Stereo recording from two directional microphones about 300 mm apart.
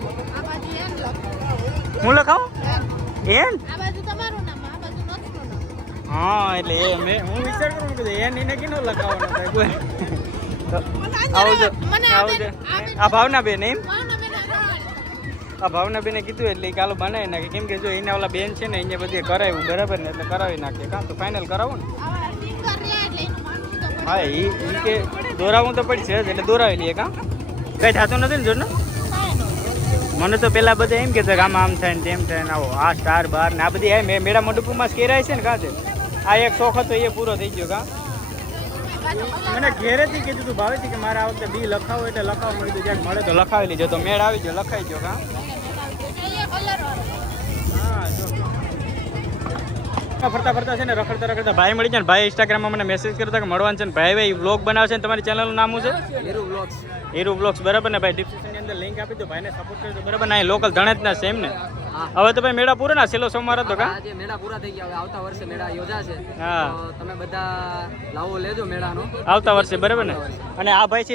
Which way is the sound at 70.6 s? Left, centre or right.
Centre.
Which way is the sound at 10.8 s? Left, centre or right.
Centre.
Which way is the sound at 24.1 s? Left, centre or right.
Centre.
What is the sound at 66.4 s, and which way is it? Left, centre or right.
Speech, centre.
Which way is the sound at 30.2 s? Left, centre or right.
Centre.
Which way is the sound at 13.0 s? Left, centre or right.
Centre.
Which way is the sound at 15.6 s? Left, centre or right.
Centre.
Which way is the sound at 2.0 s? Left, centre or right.
Centre.